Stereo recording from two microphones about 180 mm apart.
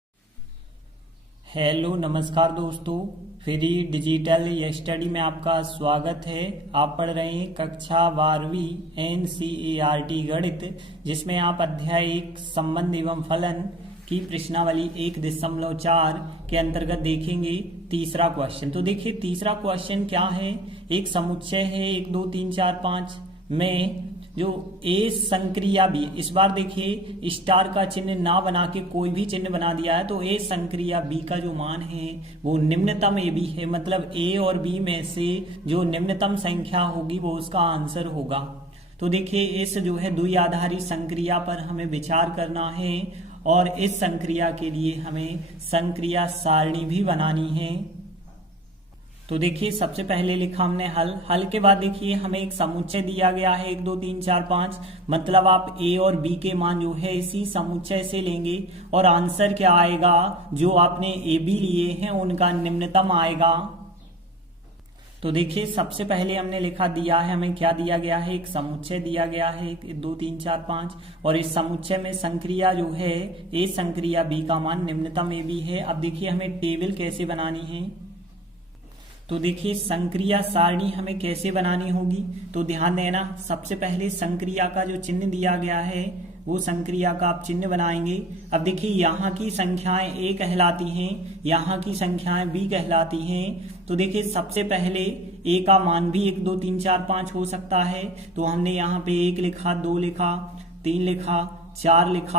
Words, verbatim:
Hello नमस्कार दोस्तों, free digital study में आपका स्वागत है। आप पढ़ रहे हैं कक्षा बारहवीं N C E R T गणित, जिसमें आप अध्याय एक संबंध एवं फलन की प्रश्नावली एक दशमलव चार के अंतर्गत देखेंगे तीसरा क्वेश्चन। तो देखिए तीसरा क्वेश्चन क्या है। एक समुच्चय है एक दो तीन चार पाँच में जो ए संक्रिया बी, इस बार देखिए स्टार का चिन्ह ना बना के कोई भी चिन्ह बना दिया है। तो ए संक्रिया बी का जो मान है वो निम्नतम ए बी है, मतलब ए और बी में से जो निम्नतम संख्या होगी वो उसका आंसर होगा। तो देखिए इस जो है द्विआधारी संक्रिया पर हमें विचार करना है और इस संक्रिया के लिए हमें संक्रिया सारणी भी बनानी है। तो देखिए सबसे पहले लिखा हमने हल। हल के बाद देखिए हमें एक समुच्चय दिया गया है एक दो तीन चार पाँच, मतलब आप ए और बी के मान जो है इसी समुच्चय से लेंगे और आंसर क्या आएगा, जो आपने ए बी लिए हैं उनका निम्नतम आएगा। तो देखिए सबसे पहले हमने लिखा दिया है, हमें क्या दिया गया है, एक समुच्चय दिया गया है दो तीन चार पाँच, और इस समुच्चय में संक्रिया जो है ए संक्रिया बी का मान निम्नतम ए बी है। अब देखिए हमें टेबल कैसे बनानी है। तो देखिए संक्रिया सारणी हमें कैसे बनानी होगी, तो ध्यान देना सबसे पहले संक्रिया का जो चिन्ह दिया गया है वो संक्रिया का आप चिन्ह बनाएंगे। अब देखिए यहाँ की संख्याएं ए कहलाती हैं, यहाँ की संख्याएं बी कहलाती हैं। तो देखिए सबसे पहले ए का मान भी एक दो तीन चार पाँच हो सकता है, तो हमने यहाँ पे एक लिखा, दो लिखा, तीन लिखा, चार लिखा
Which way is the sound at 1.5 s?
25° right (ahead or behind).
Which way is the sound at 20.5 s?
30° right (ahead or behind).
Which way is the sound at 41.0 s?
35° right (ahead or behind).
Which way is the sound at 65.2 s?
30° right (ahead or behind).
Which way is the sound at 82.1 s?
40° right (ahead or behind).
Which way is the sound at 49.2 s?
30° right (ahead or behind).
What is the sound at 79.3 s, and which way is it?
A woman's voice, 30° right (ahead or behind).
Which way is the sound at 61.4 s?
35° right (ahead or behind).